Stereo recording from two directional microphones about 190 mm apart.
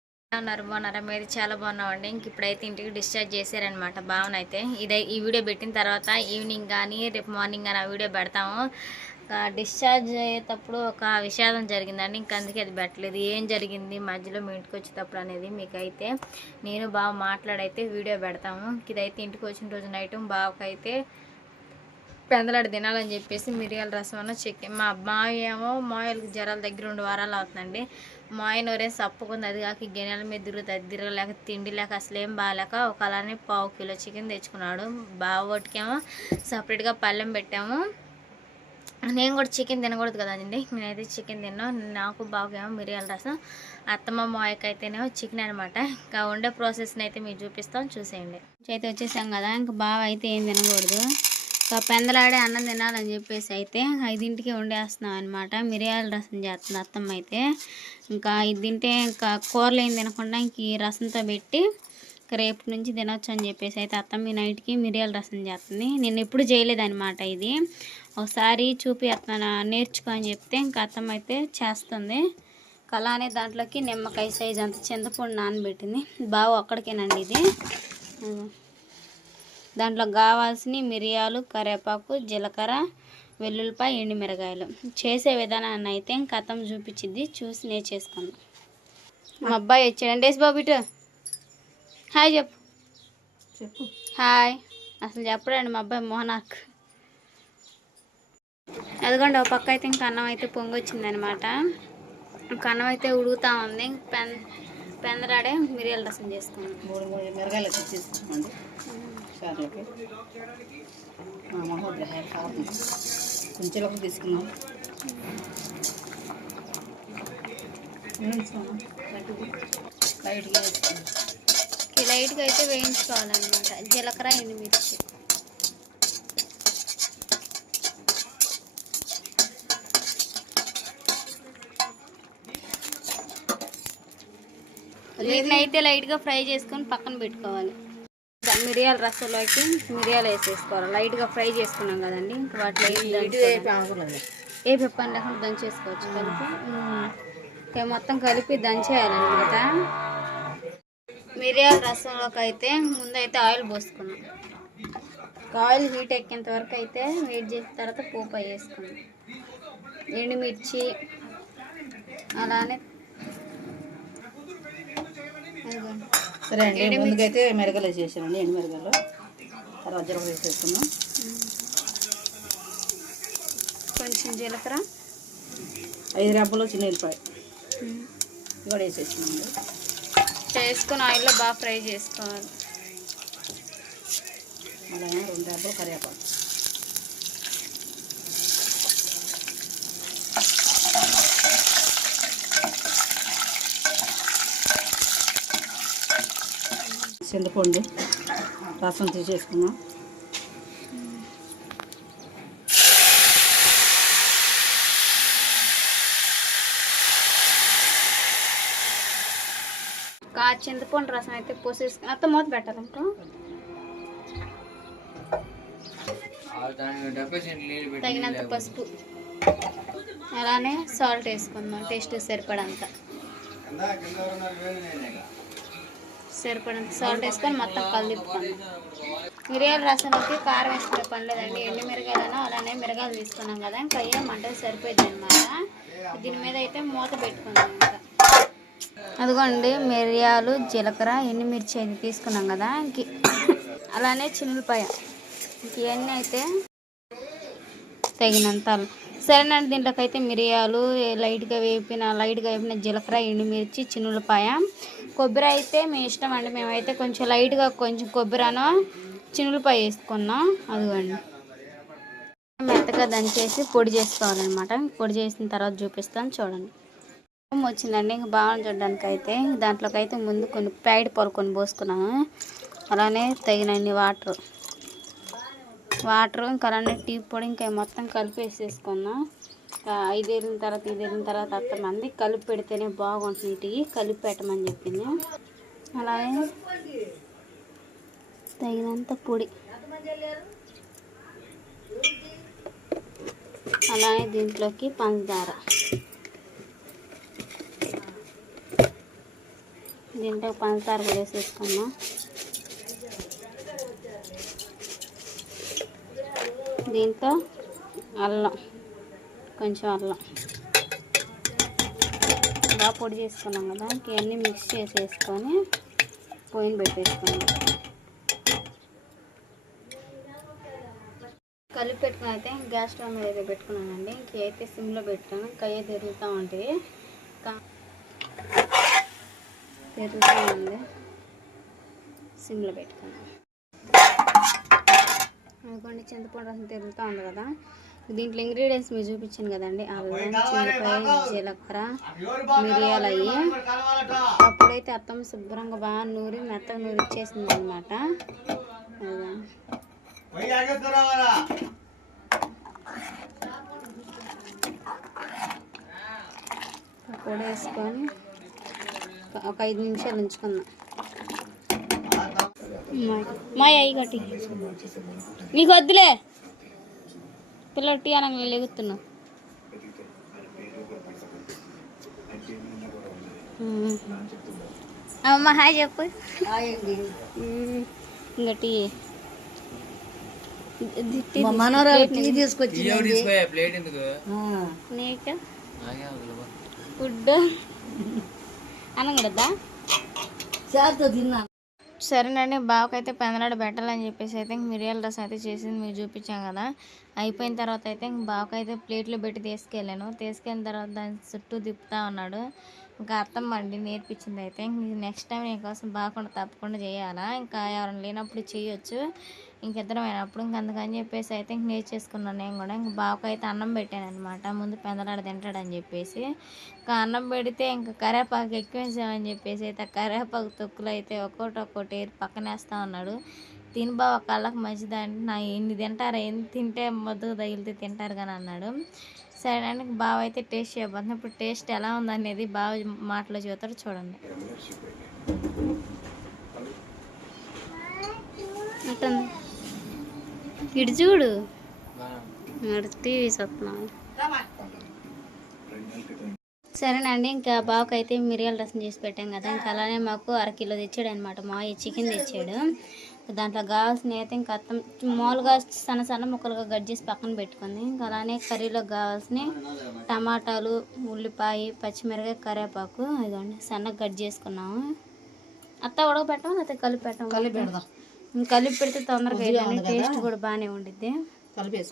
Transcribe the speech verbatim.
ఉన్నారు బాగున్నారా? మీరు చాలా బాగున్నామండి. ఇంక ఇప్పుడైతే ఇంటికి డిశ్చార్జ్ చేశారనమాట బావనైతే. ఇదే ఈ వీడియో పెట్టిన తర్వాత ఈవినింగ్ కానీ రేపు మార్నింగ్ కానీ ఆ వీడియో పెడతాము. డిశ్చార్జ్ అయ్యేటప్పుడు ఒక విషాదం జరిగిందండి, ఇంక అందుకే అది పెట్టలేదు. ఏం జరిగింది మధ్యలో మీ ఇంటికి వచ్చేటప్పుడు అనేది మీకైతే నేను బాగా మాట్లాడైతే వీడియో పెడతాము. ఇదైతే ఇంటికి వచ్చిన రోజు నైట్ బావకైతే పెందలాడి తినాలని చెప్పేసి మిరియాల రసం అన్న చెక్కి, మా అమ్మాయి ఏమో మాయలకి జ్వరాల దగ్గర రెండు వారాలు అవుతుందండి. మాయ నోరేం సప్పుకుంది, అది కాక గిన్నెల మీద తిరుగుతుంది, తిరగలేక తిండి లేక అసలు ఏం బాగాలేక ఒక అలానే పావు కిలో చికెన్ తెచ్చుకున్నాడు. బావ ఒకటికేమో సపరేట్గా పళ్ళెం పెట్టాము. నేను కూడా చికెన్ తినకూడదు కదండి, నేనైతే చికెన్ తిన్నాను. నాకు బాగా మిరియాల రసం, అత్తమ్మ మాయకి అయితేనేమో చికెన్ అనమాట. ఇంకా ఉండే ప్రాసెస్ని అయితే మీరు చూపిస్తాం, చూసేయండి. అయితే వచ్చేసాం కదా, ఇంకా బాగా అయితే ఏం తినకూడదు, ఇంకా పెందలాడే అన్నం తినాలని చెప్పేసి అయితే ఐదింటికి వండేస్తున్నాం అనమాట. మిరియాల రసం చేస్తుంది అత్తమ్మ అయితే. ఇంకా ఇది తింటే ఇంకా కూరలు ఏం తినకుండా ఇంక ఈ రసంతో పెట్టి రేపు నుంచి తినొచ్చు అని చెప్పేసి అయితే అత్తమ్మ ఈ నైట్కి మిరియాల రసం చేస్తుంది. నేను ఎప్పుడు చేయలేదన్నమాట, ఇది ఒకసారి చూపి అత్తమ్మ నేర్చుకో అని చెప్తే ఇంకా అత్తమ్మ అయితే చేస్తుంది. అలానే దాంట్లోకి నిమ్మకాయ సైజ్ అంత చింతపండు నానబెట్టింది. బాగా ఒక్కడికేనండి ఇది. దాంట్లో కావాల్సిన మిరియాలు, కరివేపాకు, జీలకర్ర, వెల్లుల్లిపాయ, ఎండుమిరగాయలు. చేసే విధానాన్ని అయితే ఇంకా అత్తమ్మ చూపించింది, చూసి నేర్చేసుకుందాం. మా అబ్బాయి వచ్చాడండి. డేస్ బాబు ఇటు హాయ్ చెప్పు. చెప్పు హాయ్. అసలు చెప్పడండి మా అబ్బాయి మోహనాక్. అదిగోండి ఒక పక్క అయితే ఇంకా అన్నం అయితే పొంగొచ్చింది అనమాట. ఇంకా అన్నం అయితే ఉడుగుతూ ఉంది. పెన్ పెందరాడే మిరియాల రసం చేసుకున్నాం. మూడు మూడు మిరగాయలు తీసుకుంటామండి చారులోకి. కొంచెం తీసుకున్నాం. లైట్గా వేసుకున్నాం. లైట్గా అయితే వేయించుకోవాలన్నమాట. జీలకర్ర, ఎండుమిర్చి. వీటిని అయితే లైట్గా ఫ్రై చేసుకొని పక్కన పెట్టుకోవాలి. మిరియాల రసంలోకి మిరియాలు వేసేసుకోవాలి. లైట్గా ఫ్రై చేసుకున్నాం కదండి, ఇంకా వాటిలో ఏ పెప్పని లేకుండా దంచేసుకోవచ్చు. కలిపి మొత్తం కలిపి దంచేయాలన్నమాట. మిరియాల రసంలోకి అయితే ముందైతే ఆయిల్ పోసుకున్నాం. ఆయిల్ హీట్ ఎక్కేంత వరకు అయితే వెయిట్ చేసిన తర్వాత పోపు వేసుకున్నాం. ఎండుమిర్చి, అలానే సరే అండి. ముందుకైతే మిరగలు వేసేసానండి, ఎండు మిరగలు. తర్వాత జీలకర్ర వేసేసుకున్నాం. కొంచెం జీలకర్ర, ఐదు రెబ్బలు చిన్న ఉల్లిపాయ కూడా వేసేసామండి. వేసుకొని ఆయిల్లో బాగా ఫ్రై చేసుకోవాలి. అలాగే రెండు రెబ్బలు కరివేపాకు. చింతపండు రసం తీసేసుకున్నాం. ఆ చింతపండు రసం అయితే పోసేసుకుని అత్త మూత పెట్టాలి. ఇంకా తగినంత పసుపు, అలానే సాల్ట్ వేసుకుందాం. టేస్ట్ సరిపడంత సరిపడంత సాల్ట్ వేసుకొని మొత్తం కలుపుకుందాం. మిరియాల రసంలోకి కారం వేసుకునే పనిలేదండి. ఎండు మిరగాయలను అలానే మిరగాయలు తీసుకున్నాం కదా, ఇంకా అయ్యే మంటలు సరిపోయింది అనమాట. దీని మీద అయితే మూత పెట్టుకుందాం. ఇంకా అదిగోండి మిరియాలు, జీలకర్ర, ఎండుమిర్చి అయితే తీసుకున్నాం కదా, ఇంక అలానే చిన్నులపాయ, ఇంక ఇవన్నీ అయితే తగినంత సరేనండి. దీంట్లోకైతే మిరియాలు లైట్గా వేపిన లైట్గా వేపిన జీలకర్ర, ఎండుమిర్చి, చిన్నులపాయ, కొబ్బరి అయితే మీ ఇష్టం అండి. మేమైతే కొంచెం లైట్గా కొంచెం కొబ్బరిను చిన్నులపాయ వేసుకున్నాం. అదిగోండి మెత్తగా దంచేసి పొడి చేసుకోవాలన్నమాట. పొడి చేసిన తర్వాత చూపిస్తాను చూడండి. వచ్చిందండి ఇంకా బాగుంది చూడడానికి. అయితే దాంట్లోకి అయితే ముందు కొన్ని ప్యాకెట్ పాలు కొన్ని పోసుకున్నాను. అలానే తగినన్ని వాటర్ వాటర్ ఇంకా అలానే టీ పొడి ఇంకా మొత్తం కలిపి వేసేసుకున్నాం. ఐదు వెళ్ళిన తర్వాత ఇది వెళ్ళిన తర్వాత అత్తమంది కలిపి పెడితేనే బాగుంటుంది టీ, కలిపి పెట్టమని చెప్పింది. అలానే తగినంత పొడి, అలానే దీంట్లోకి పంచదార, దీంట్లో పంచదార కూడా వేసేసుకున్నాం. దీంతో అల్లం, కొంచెం అల్లం బాగా పొడి చేసుకున్నాం కదా, ఇవన్నీ మిక్స్ చేసేసుకొని పొయ్యిని పెట్టేసుకున్నాం. కలిపి పెట్టుకుని అయితే గ్యాస్ స్టవ్ మీద అయితే పెట్టుకున్నానండి. ఇంక అయితే సిమ్లో పెట్టాను. కయ్య తిరుగుతూ ఉంటుంది, తిరుగుతూ ఉంది. సిమ్లో పెట్టుకున్నాను అనుకోండి. చింతపండు రసం తిరుగుతూ ఉంది కదా. దీంట్లో ఇంగ్రీడియంట్స్ మీరు చూపించాను కదండి, అల్లం, చిన్నపాయ, జీలకర్ర, మిరియాలు అయ్యి అప్పుడైతే అత్తమ్మ శుభ్రంగా బాగా నూరి మెత్తగా నూరి ఇచ్చేసింది అనమాట. పొడి వేసుకొని ఒక ఐదు నిమిషాలు ఉంచుకుందాం. మా అయ్యి కట్టి నీకు వద్దులే పిల్లలు టీ అనగా లెగుతున్నావు. అమ్మ హాయ్ చెప్పు. ఇంకా టీ తీసుకొచ్చి ఫుడ్ అనగలదా సార్తో తిన్నా. సరేనండి, బావకైతే పెందలాడ పెట్టాలని చెప్పేసి అయితే ఇంక మిరియాల రసం అయితే చేసింది మీరు చూపించాం కదా. అయిపోయిన తర్వాత అయితే ఇంక బావకైతే ప్లేట్లో పెట్టి తీసుకెళ్ళాను. తీసుకెళ్ళిన తర్వాత దాని చుట్టూ తిప్పుతా ఉన్నాడు. ఇంకా అత్తమ్మ అండి నేర్పించింది. అయితే ఇంక నెక్స్ట్ టైం నీకోసం బాగుండా తప్పకుండా చేయాలా, ఇంకా ఎవరైనా లేనప్పుడు చేయొచ్చు, ఇంకిద్దరం అయినప్పుడు ఇంక అందుకని చెప్పేసి అయితే ఇంక నేర్చేసుకున్నాను నేను కూడా. ఇంక బావకైతే అన్నం పెట్టాను అనమాట. ముందు పెందలాడ తింటాడని చెప్పేసి ఇంకా అన్నం పెడితే ఇంకా కరేపాకు ఎక్కువ వేసామని చెప్పేసి అయితే కరేపాకు తొక్కులు అయితే ఒక్కోటి ఒక్కోటి పక్కనేస్తూ ఉన్నాడు. తిని బావ కళ్ళకి మంచిదంటే నా ఎన్ని తింటారా, ఎన్ని తింటే మొద్దుకు తగిలితే తింటారు కానీ అన్నాడు. సరే అండి, బావ అయితే టేస్ట్ చేయబోతుంది. ఇప్పుడు టేస్ట్ ఎలా ఉందనేది బావ మాటలో చూస్తాడు చూడండి. ఉంటుంది ఇటు చూడు, టీవీ చూస్తున్నా. సరేనండి, ఇంకా బావకైతే మిరియాల రసం చేసి పెట్టాం కదా. ఇంకా అలానే మాకు అరకిలో తెచ్చాడు అనమాట. మావయ్య చికెన్ తెచ్చాడు. దాంట్లో కావాల్సినవి అయితే ఇంకా అత్తం మామూలుగా సన్న సన్న ముక్కలుగా కట్ చేసి పక్కన పెట్టుకుంది. ఇంకా అలానే కర్రీలోకి కావాల్సినవి టమాటాలు, ఉల్లిపాయ, పచ్చిమిరకాయ, కరివేపాకు ఇదండి సన్నగా కట్ చేసుకున్నాము. అత్త ఉడకబెట్టాం లేకపోతే కలిపి పెట్టాం. కలిపి పెడదాం. కలిపి పెడితే తొందరగా టేస్ట్ కూడా బాగానే ఉండిద్ది. కలిపి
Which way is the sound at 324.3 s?
15° right (ahead or behind).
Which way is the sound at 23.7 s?
Centre (ahead or behind).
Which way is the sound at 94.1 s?
5° left (ahead or behind).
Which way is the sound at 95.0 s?
5° left (ahead or behind).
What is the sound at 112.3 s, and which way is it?
Speech, 45° right (ahead or behind).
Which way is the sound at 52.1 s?
15° left (ahead or behind).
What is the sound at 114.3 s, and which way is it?
Speech, 55° right (ahead or behind).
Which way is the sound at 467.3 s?
40° left (ahead or behind).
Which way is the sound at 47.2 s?
5° left (ahead or behind).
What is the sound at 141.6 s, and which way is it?
A woman's voice, 10° right (ahead or behind).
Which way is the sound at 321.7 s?
20° right (ahead or behind).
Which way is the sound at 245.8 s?
20° left (ahead or behind).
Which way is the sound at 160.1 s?
15° right (ahead or behind).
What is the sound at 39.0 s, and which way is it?
A woman's voice, 5° left (ahead or behind).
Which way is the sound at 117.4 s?
50° left (ahead or behind).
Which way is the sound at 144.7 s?
20° right (ahead or behind).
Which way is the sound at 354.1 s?
10° left (ahead or behind).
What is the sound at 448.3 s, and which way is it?
A woman's voice, centre (ahead or behind).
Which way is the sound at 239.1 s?
Centre (ahead or behind).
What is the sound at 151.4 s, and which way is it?
A woman's voice, centre (ahead or behind).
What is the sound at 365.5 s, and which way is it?
A child's voice, 30° left (ahead or behind).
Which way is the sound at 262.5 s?
5° left (ahead or behind).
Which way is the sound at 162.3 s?
20° right (ahead or behind).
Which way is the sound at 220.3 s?
5° right (ahead or behind).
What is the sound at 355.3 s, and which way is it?
Filing, centre (ahead or behind).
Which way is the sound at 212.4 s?
5° right (ahead or behind).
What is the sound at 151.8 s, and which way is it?
A woman's voice, 10° left (ahead or behind).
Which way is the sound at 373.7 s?
20° left (ahead or behind).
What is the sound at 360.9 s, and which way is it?
Liquid, 10° left (ahead or behind).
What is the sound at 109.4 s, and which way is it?
Speech, 40° right (ahead or behind).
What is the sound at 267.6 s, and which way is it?
A woman's voice, 5° left (ahead or behind).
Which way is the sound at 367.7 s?
30° left (ahead or behind).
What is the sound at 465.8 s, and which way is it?
A woman's voice, centre (ahead or behind).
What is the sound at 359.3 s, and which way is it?
A woman's voice, 20° right (ahead or behind).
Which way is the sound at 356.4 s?
15° left (ahead or behind).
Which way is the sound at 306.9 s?
Centre (ahead or behind).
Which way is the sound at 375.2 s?
20° left (ahead or behind).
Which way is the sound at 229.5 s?
5° right (ahead or behind).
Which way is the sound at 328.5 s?
15° left (ahead or behind).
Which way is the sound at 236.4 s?
10° right (ahead or behind).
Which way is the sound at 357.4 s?
15° right (ahead or behind).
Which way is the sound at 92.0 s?
5° left (ahead or behind).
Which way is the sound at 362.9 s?
45° left (ahead or behind).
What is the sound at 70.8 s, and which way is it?
A woman's voice, 10° left (ahead or behind).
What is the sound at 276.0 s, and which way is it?
A woman's voice, 10° left (ahead or behind).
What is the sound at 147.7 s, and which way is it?
A woman's voice, 15° right (ahead or behind).